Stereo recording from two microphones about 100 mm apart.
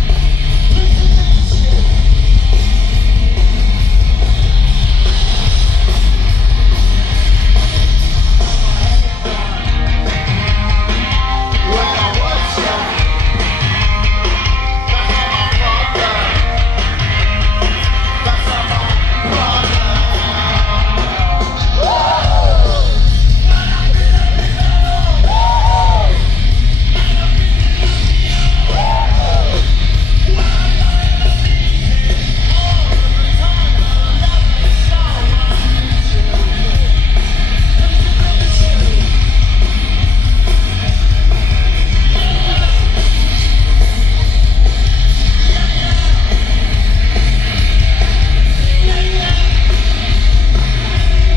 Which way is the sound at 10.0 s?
25° right (ahead or behind).